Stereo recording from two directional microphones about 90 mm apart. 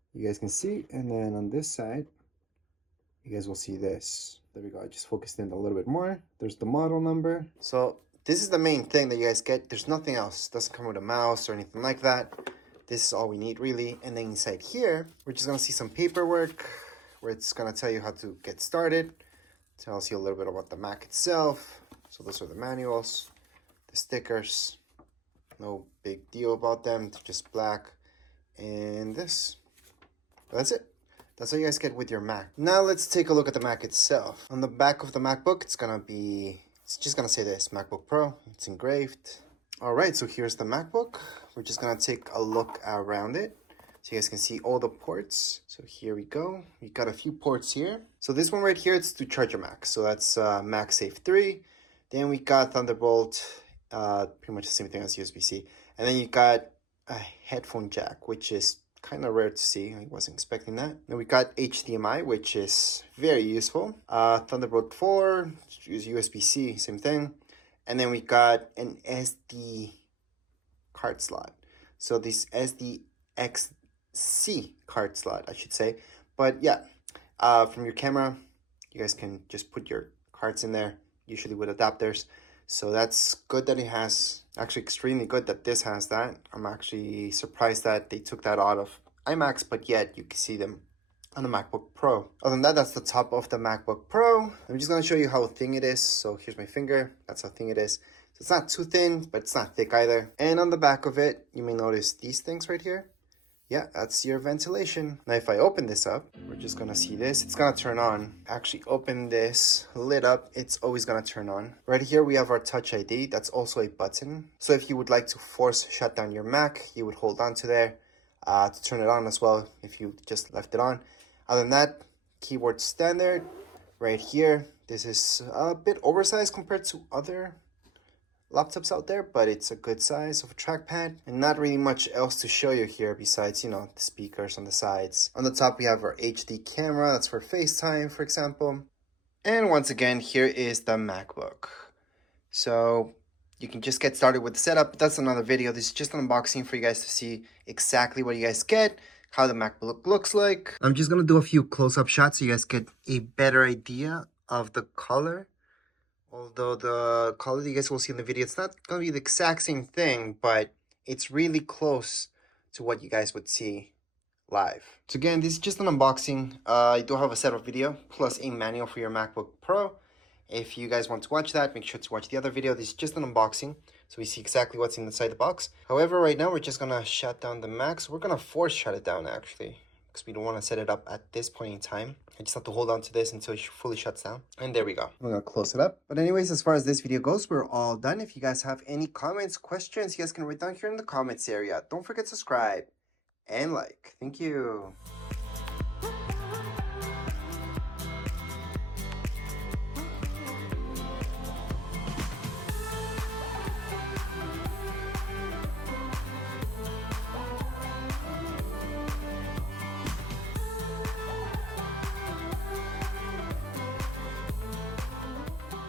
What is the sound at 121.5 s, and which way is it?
Speech, 50° right (ahead or behind).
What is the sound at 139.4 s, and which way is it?
Speech, centre (ahead or behind).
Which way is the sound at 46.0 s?
5° left (ahead or behind).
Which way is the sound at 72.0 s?
35° right (ahead or behind).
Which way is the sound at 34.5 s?
35° right (ahead or behind).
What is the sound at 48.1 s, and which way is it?
Speech, 30° right (ahead or behind).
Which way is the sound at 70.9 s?
35° right (ahead or behind).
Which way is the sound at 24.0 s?
30° right (ahead or behind).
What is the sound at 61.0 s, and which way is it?
Speech, 25° right (ahead or behind).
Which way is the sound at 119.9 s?
40° right (ahead or behind).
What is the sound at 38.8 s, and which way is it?
Speech, 35° right (ahead or behind).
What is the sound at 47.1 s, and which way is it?
Speech, 55° right (ahead or behind).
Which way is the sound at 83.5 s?
45° right (ahead or behind).